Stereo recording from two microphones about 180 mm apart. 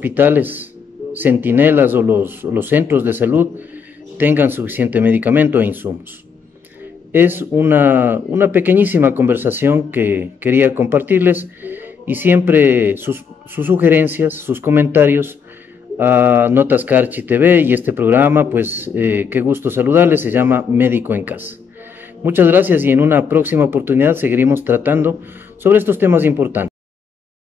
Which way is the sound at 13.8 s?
10° right (ahead or behind).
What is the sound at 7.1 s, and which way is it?
Speech, 10° right (ahead or behind).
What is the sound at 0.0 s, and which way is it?
Speech, 10° right (ahead or behind).